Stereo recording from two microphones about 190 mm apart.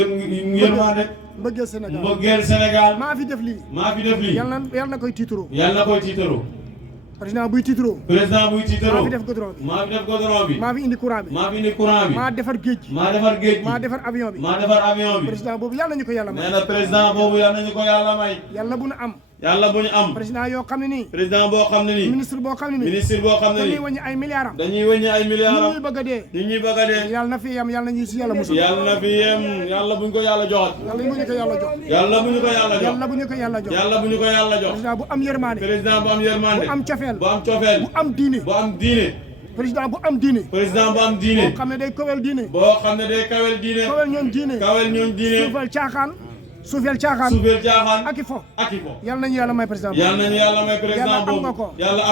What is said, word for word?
yërmande mbëggeel Sénégal mbëggeel Sénégal maa fi def lii maa fi def lii yal na yal na koy tiitaroo yal na koy tiitaroo président buy tiitaroo président buy tiitaroo maa fi def goudron bi maa fi def goudron bi maa fi indi courant bi maa fi indi courant bi maa defar géej gi maa defar géej gi maa defar avion bi maa defar avion bi président boobu yal nañu ko yàlla may nee na président boobu yal nañu ko yàlla may yàlla bu nu am yàlla bu ñu am président yoo xam ne nii président boo xam ne nii ministre boo xam ne nii ministre boo xam ne nii dañuy wàññi ay milliards am dañuy wàññi ay milliards am ñuy bëgg a dee ñuy bëgg a dee yàlla na fi yem yàlla nañu si yàlla musul yàlla na fi yem yàlla buñ ko yàlla joxat yàlla bu ñu ko yàlla jox yàlla bu ñu ko yàlla jox yàlla bu ñu ko yàlla jox yàlla bu ñu ko yàlla jox président bu am yërmande président bu am yërmande bu am cofeel bu am cofeel bu am diine bu am diine président bu am diine président bu am diine boo xam ne day kawel diine boo xam ne day kawel diine kawel ñoom diine kawel ñoom diine suufal caaxaan suufeel caaxaan suufeel caaxaan ak i fo ak i fo yàlla nañu yàlla may président yàlla nañu yàlla may président boobu yàlla am nga ko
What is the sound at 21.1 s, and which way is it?
Speech, 45° left (ahead or behind).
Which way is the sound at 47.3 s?
35° left (ahead or behind).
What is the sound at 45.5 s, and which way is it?
Speech, centre (ahead or behind).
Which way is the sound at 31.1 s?
Centre (ahead or behind).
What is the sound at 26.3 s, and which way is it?
A man's voice, 60° left (ahead or behind).